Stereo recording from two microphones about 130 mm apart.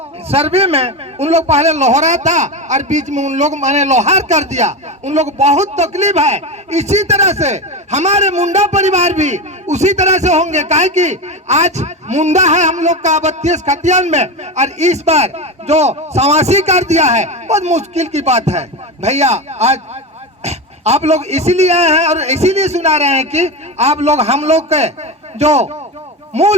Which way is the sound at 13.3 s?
60° right (ahead or behind).